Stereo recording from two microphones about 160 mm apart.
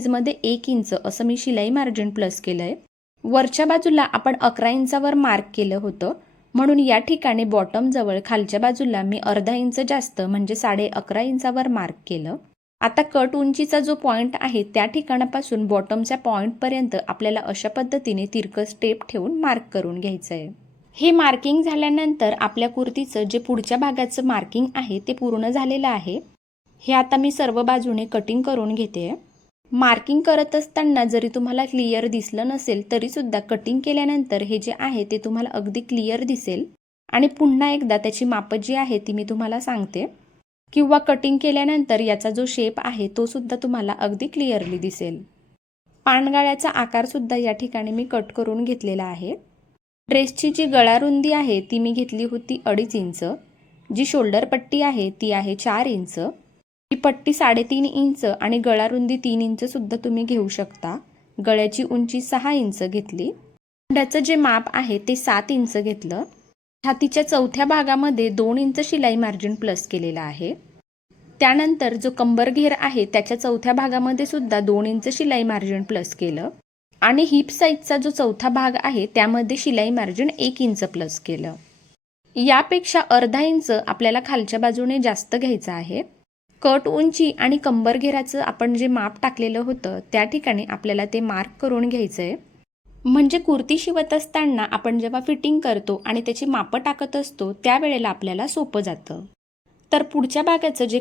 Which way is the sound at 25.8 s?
10° left (ahead or behind).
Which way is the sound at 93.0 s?
Centre (ahead or behind).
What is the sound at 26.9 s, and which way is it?
Speech, 35° right (ahead or behind).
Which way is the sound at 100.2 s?
40° right (ahead or behind).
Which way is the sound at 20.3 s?
10° left (ahead or behind).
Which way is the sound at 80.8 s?
10° left (ahead or behind).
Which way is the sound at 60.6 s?
15° left (ahead or behind).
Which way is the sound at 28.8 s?
10° left (ahead or behind).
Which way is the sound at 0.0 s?
10° left (ahead or behind).